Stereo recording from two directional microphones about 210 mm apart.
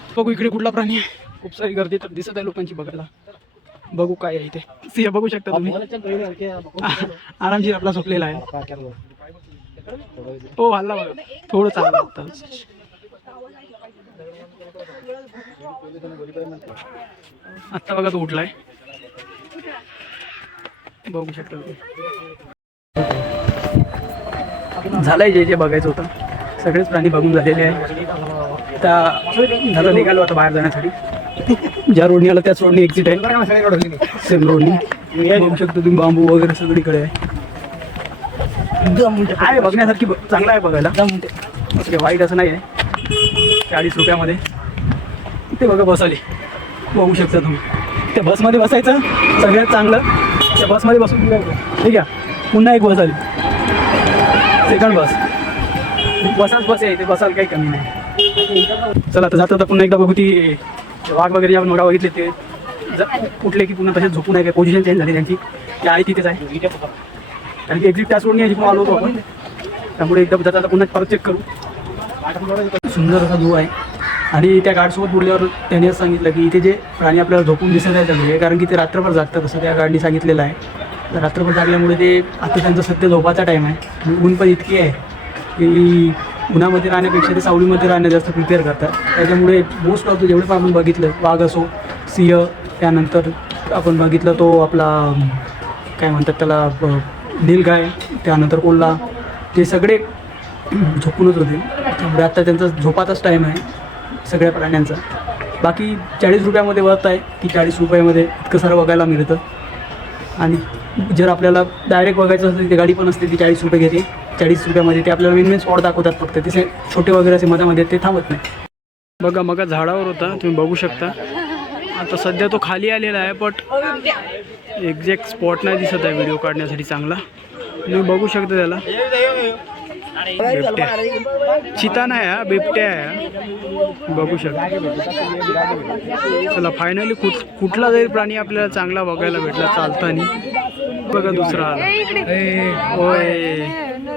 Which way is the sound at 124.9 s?
5° left (ahead or behind).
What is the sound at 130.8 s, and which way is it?
A man's voice, 20° left (ahead or behind).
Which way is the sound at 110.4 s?
Centre (ahead or behind).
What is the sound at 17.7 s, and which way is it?
Speech, centre (ahead or behind).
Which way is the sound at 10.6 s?
5° right (ahead or behind).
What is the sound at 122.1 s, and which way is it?
Speech, 5° left (ahead or behind).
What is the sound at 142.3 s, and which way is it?
Speech, 20° left (ahead or behind).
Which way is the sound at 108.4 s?
Centre (ahead or behind).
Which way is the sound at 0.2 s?
5° right (ahead or behind).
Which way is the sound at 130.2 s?
30° left (ahead or behind).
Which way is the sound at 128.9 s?
40° left (ahead or behind).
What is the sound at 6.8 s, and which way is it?
A man's voice, 5° right (ahead or behind).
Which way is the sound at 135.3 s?
45° left (ahead or behind).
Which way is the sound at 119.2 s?
10° left (ahead or behind).